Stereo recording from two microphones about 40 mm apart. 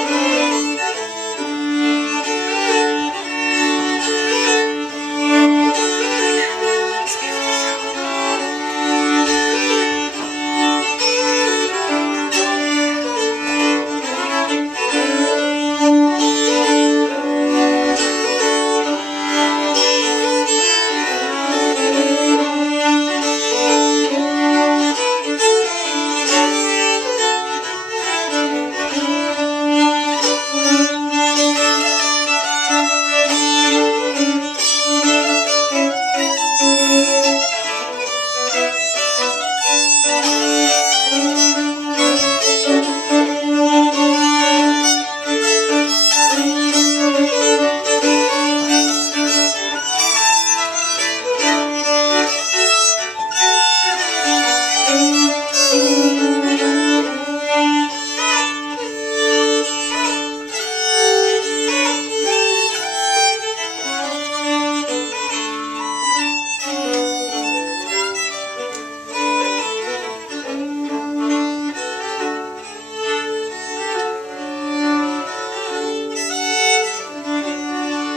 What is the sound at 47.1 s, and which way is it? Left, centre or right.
Violin, left.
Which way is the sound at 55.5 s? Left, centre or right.
Centre.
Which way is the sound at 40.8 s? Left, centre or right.
Centre.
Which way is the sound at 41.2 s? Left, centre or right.
Left.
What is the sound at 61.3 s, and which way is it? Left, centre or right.
Music, centre.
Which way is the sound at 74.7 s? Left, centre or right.
Centre.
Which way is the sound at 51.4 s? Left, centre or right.
Left.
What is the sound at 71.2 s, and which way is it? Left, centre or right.
Violin, centre.